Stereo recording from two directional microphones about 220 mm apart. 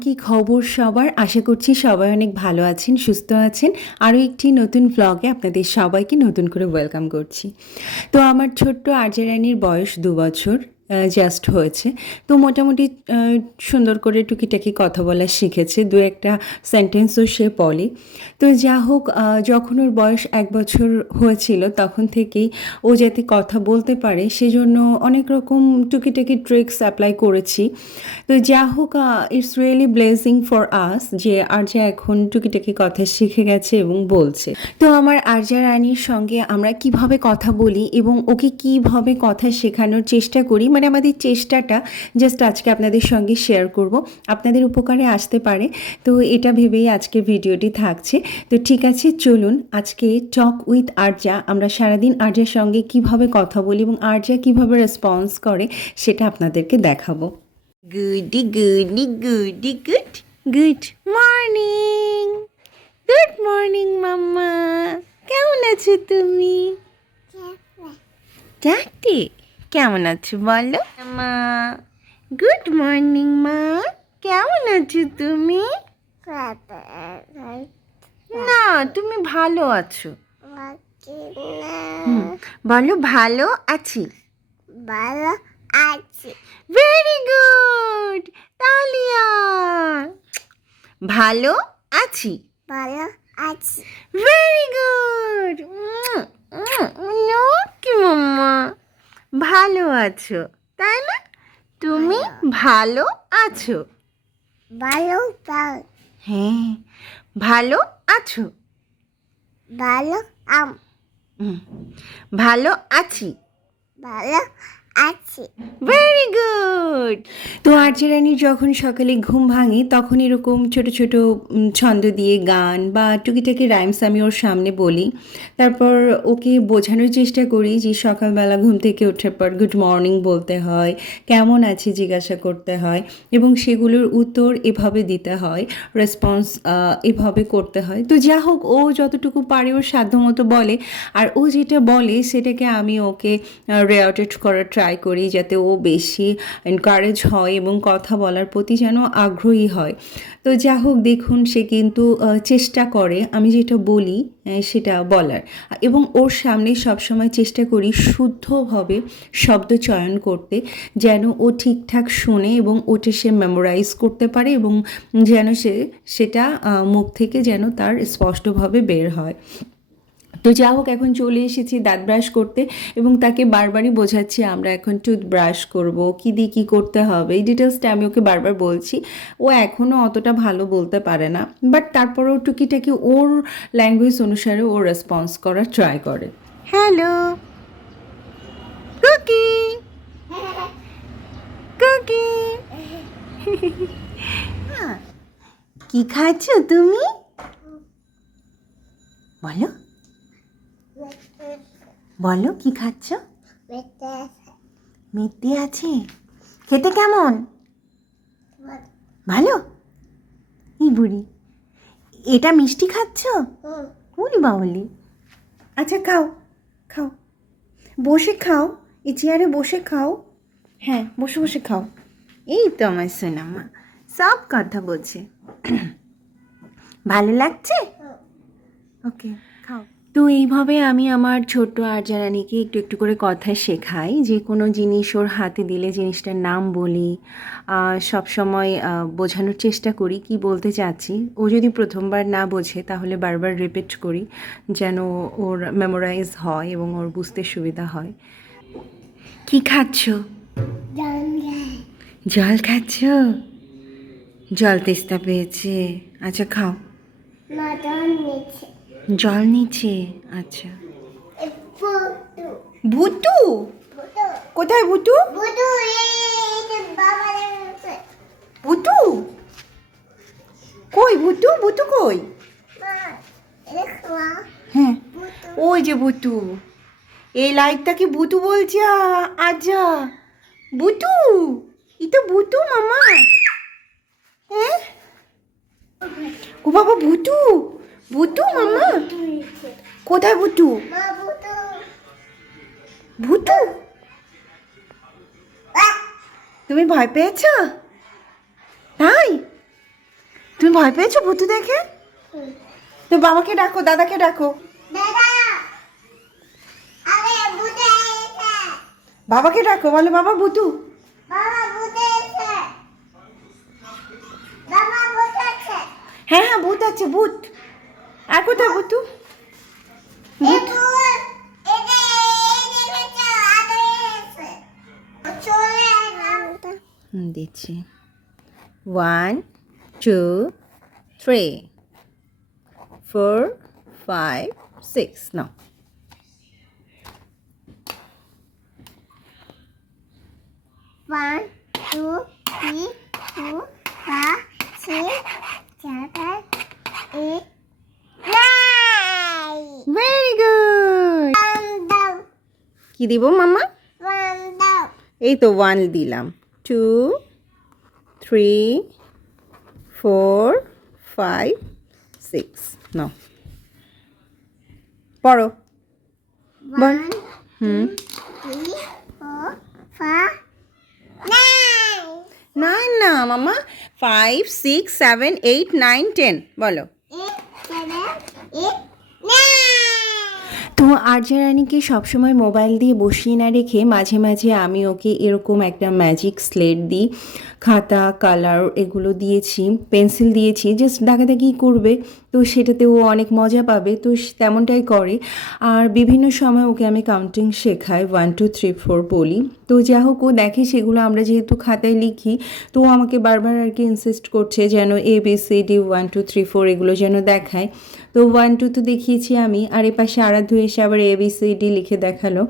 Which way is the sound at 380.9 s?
35° left (ahead or behind).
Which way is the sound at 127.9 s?
40° left (ahead or behind).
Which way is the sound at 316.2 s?
10° left (ahead or behind).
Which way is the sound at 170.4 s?
45° left (ahead or behind).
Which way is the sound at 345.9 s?
5° left (ahead or behind).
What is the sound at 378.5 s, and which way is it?
Babbling, 10° left (ahead or behind).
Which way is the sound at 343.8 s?
10° left (ahead or behind).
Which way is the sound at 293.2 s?
10° left (ahead or behind).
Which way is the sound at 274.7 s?
10° left (ahead or behind).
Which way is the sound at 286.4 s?
5° left (ahead or behind).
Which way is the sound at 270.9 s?
10° left (ahead or behind).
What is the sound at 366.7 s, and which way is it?
A child's voice, 10° left (ahead or behind).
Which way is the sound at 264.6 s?
5° left (ahead or behind).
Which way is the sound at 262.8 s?
Centre (ahead or behind).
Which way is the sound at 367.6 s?
10° left (ahead or behind).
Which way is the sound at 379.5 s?
45° left (ahead or behind).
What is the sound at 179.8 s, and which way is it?
Speech, 45° left (ahead or behind).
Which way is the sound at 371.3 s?
20° left (ahead or behind).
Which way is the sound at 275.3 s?
Centre (ahead or behind).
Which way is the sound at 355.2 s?
Centre (ahead or behind).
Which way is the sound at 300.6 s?
Centre (ahead or behind).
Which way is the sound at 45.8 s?
35° left (ahead or behind).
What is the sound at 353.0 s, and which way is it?
Babbling, centre (ahead or behind).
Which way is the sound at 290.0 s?
5° left (ahead or behind).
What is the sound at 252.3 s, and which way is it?
A woman's voice, 5° left (ahead or behind).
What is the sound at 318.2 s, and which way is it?
Speech, 10° left (ahead or behind).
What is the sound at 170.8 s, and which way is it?
Speech, 30° left (ahead or behind).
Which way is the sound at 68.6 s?
10° left (ahead or behind).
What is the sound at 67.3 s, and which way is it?
Child singing, 20° left (ahead or behind).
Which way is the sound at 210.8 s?
10° left (ahead or behind).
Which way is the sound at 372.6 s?
15° left (ahead or behind).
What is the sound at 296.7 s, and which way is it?
Speech, 5° left (ahead or behind).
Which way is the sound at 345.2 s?
20° left (ahead or behind).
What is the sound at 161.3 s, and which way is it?
A woman's voice, 50° left (ahead or behind).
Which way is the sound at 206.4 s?
15° left (ahead or behind).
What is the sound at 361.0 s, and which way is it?
Speech, 10° left (ahead or behind).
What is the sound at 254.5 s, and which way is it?
A woman's voice, 10° left (ahead or behind).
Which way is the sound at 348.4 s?
10° left (ahead or behind).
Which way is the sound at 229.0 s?
10° left (ahead or behind).